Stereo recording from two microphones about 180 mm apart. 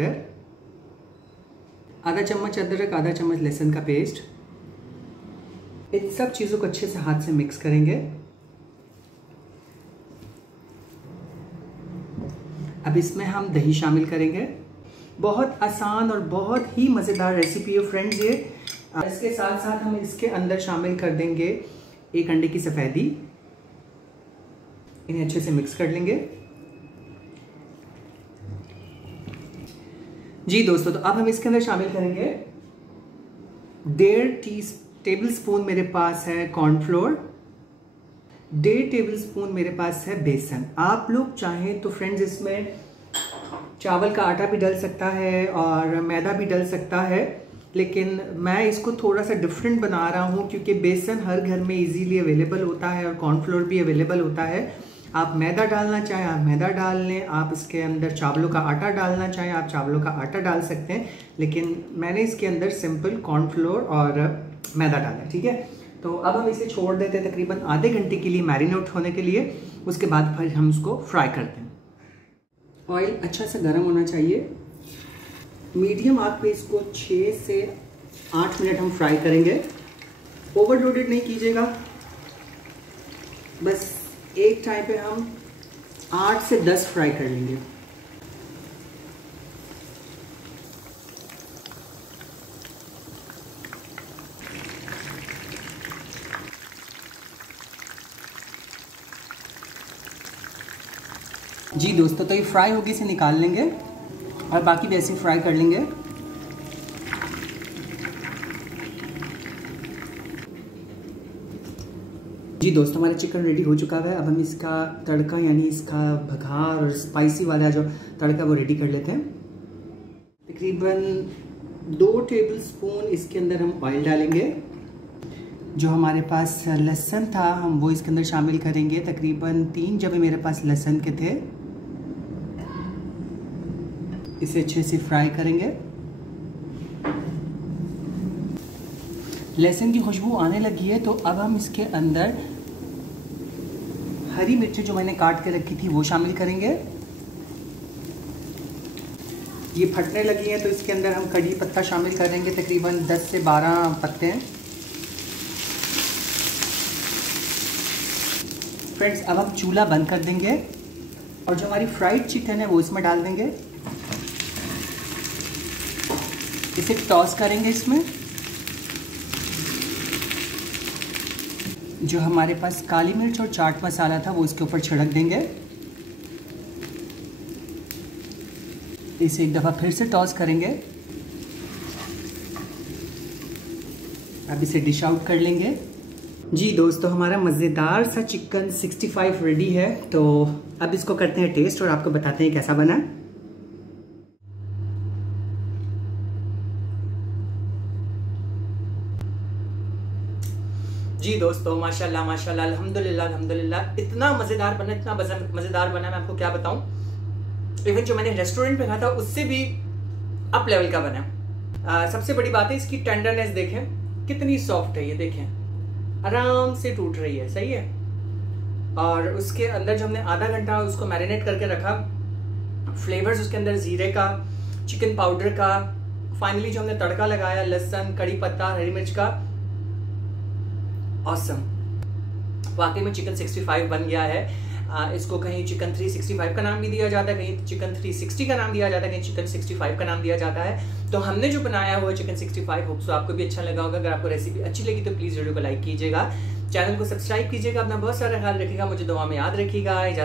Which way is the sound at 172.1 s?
15° right (ahead or behind).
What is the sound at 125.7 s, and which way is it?
A woman's voice, 20° right (ahead or behind).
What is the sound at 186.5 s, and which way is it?
Speech, 30° left (ahead or behind).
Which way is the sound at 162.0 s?
20° right (ahead or behind).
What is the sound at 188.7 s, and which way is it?
Speech, 30° left (ahead or behind).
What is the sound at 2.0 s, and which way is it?
Speech, centre (ahead or behind).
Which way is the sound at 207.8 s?
Centre (ahead or behind).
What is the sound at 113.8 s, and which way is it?
Speech, 20° left (ahead or behind).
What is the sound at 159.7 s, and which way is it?
A woman's voice, 20° right (ahead or behind).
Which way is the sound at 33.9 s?
10° left (ahead or behind).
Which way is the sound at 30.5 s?
Centre (ahead or behind).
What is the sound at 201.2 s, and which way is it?
Speech, centre (ahead or behind).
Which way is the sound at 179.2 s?
20° right (ahead or behind).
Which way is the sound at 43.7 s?
Centre (ahead or behind).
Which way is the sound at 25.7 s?
Centre (ahead or behind).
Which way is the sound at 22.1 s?
5° left (ahead or behind).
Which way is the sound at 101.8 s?
20° right (ahead or behind).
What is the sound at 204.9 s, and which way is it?
A woman's voice, centre (ahead or behind).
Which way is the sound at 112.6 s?
25° left (ahead or behind).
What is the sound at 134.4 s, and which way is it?
A woman's voice, 20° right (ahead or behind).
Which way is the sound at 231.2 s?
Centre (ahead or behind).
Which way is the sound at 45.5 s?
10° right (ahead or behind).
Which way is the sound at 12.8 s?
Centre (ahead or behind).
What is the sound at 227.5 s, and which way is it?
Speech, centre (ahead or behind).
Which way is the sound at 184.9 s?
25° right (ahead or behind).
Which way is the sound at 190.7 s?
15° left (ahead or behind).